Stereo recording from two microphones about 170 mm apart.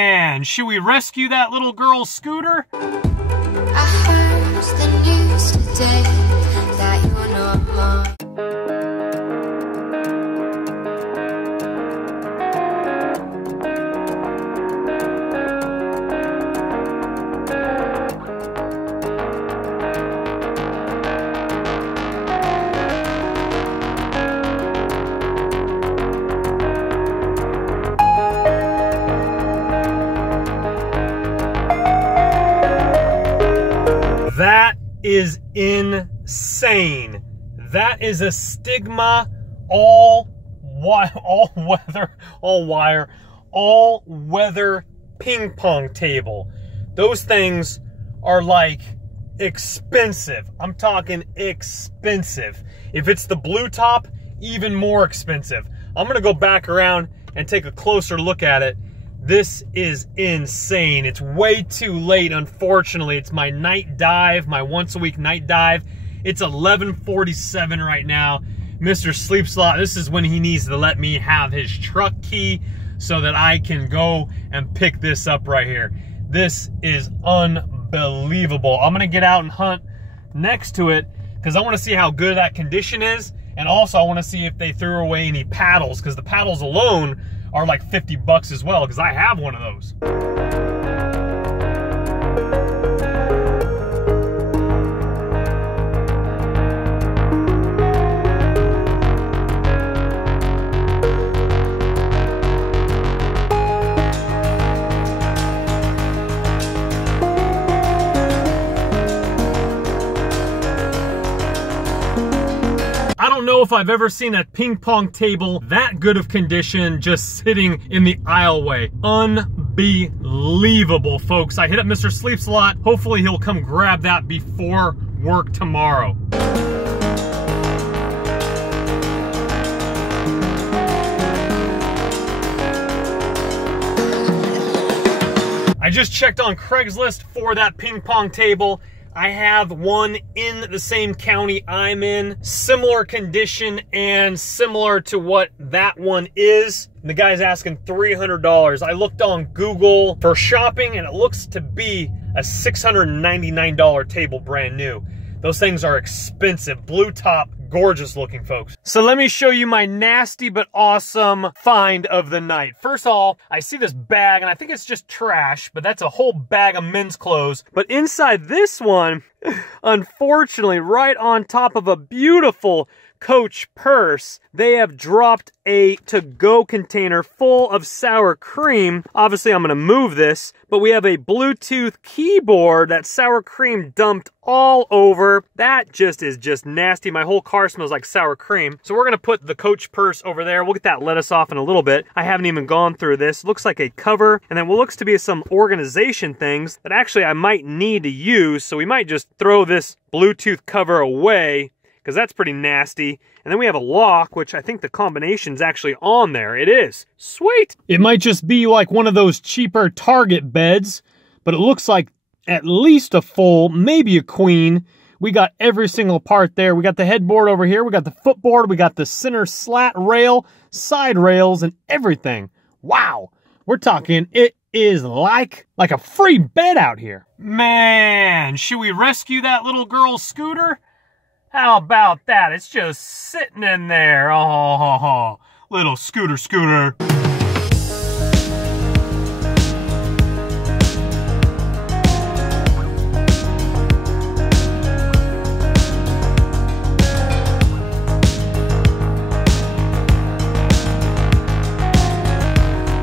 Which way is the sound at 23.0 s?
Centre (ahead or behind).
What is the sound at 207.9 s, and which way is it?
Speech, 5° right (ahead or behind).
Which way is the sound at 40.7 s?
25° right (ahead or behind).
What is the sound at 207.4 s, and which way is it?
Speech, 5° left (ahead or behind).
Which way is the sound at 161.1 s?
20° left (ahead or behind).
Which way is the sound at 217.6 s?
10° right (ahead or behind).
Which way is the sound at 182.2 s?
20° left (ahead or behind).